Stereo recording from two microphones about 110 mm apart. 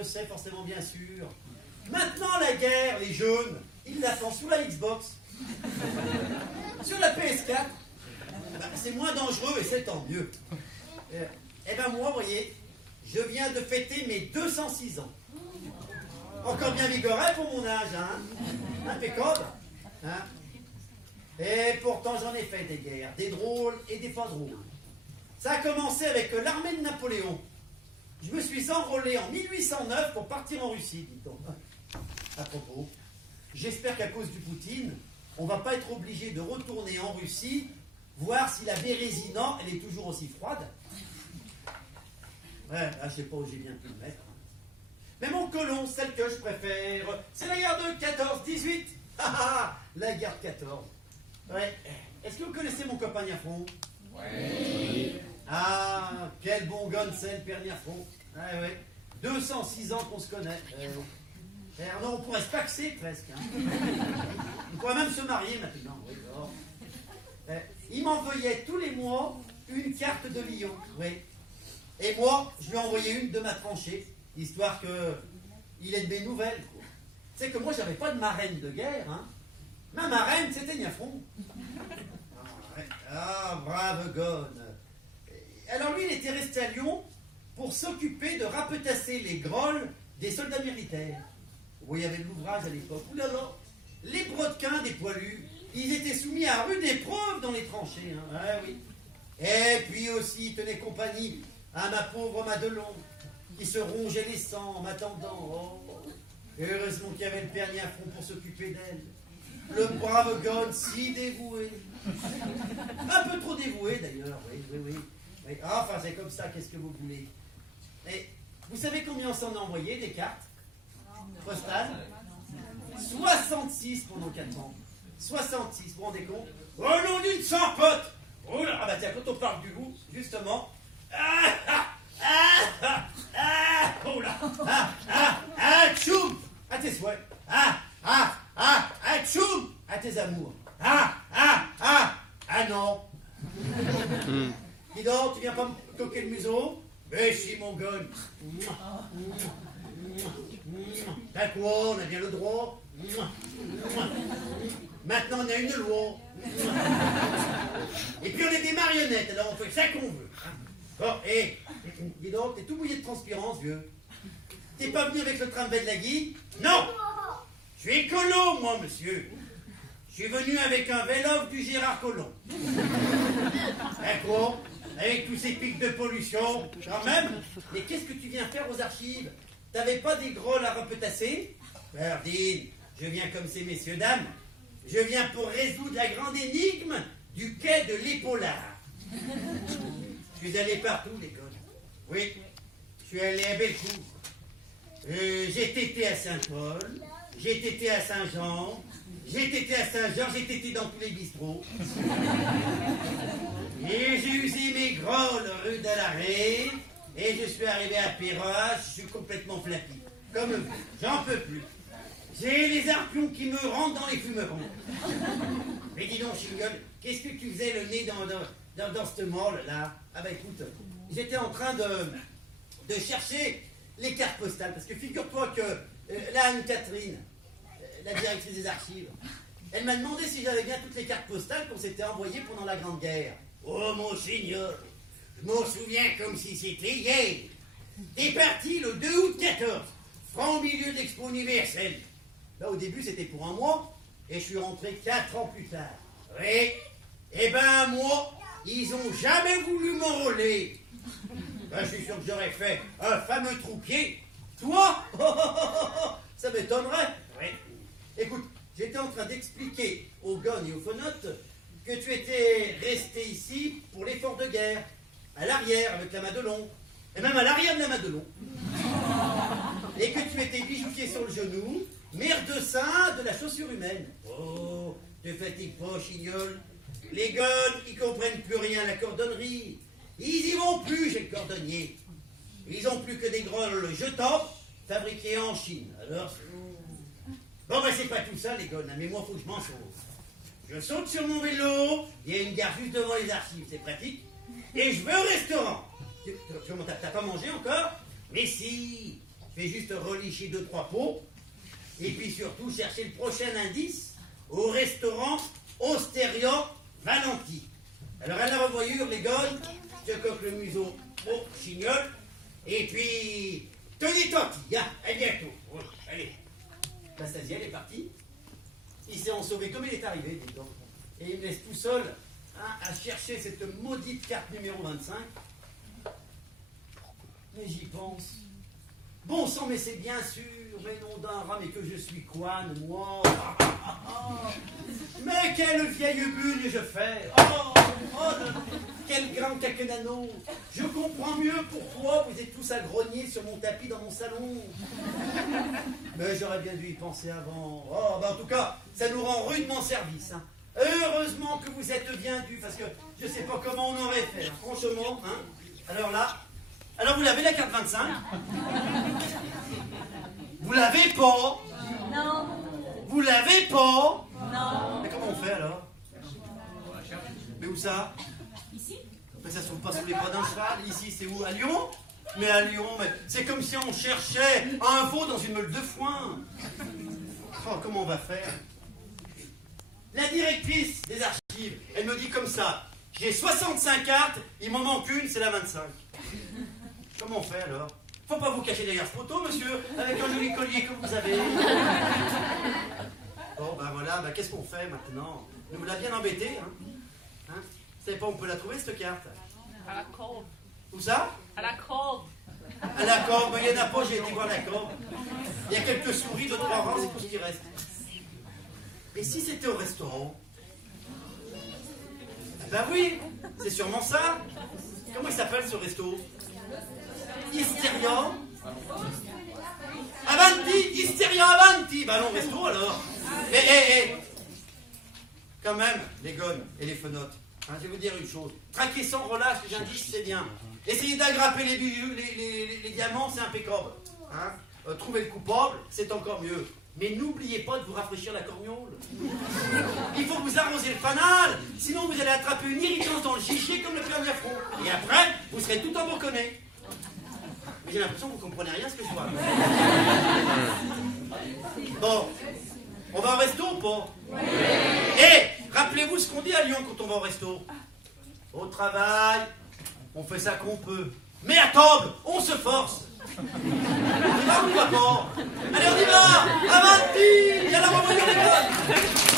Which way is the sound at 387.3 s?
15° right (ahead or behind).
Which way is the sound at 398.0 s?
20° right (ahead or behind).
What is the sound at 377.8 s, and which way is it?
Speech, 25° right (ahead or behind).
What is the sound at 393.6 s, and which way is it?
Speech, 20° right (ahead or behind).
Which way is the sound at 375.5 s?
20° right (ahead or behind).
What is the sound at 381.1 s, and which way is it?
Speech, 25° right (ahead or behind).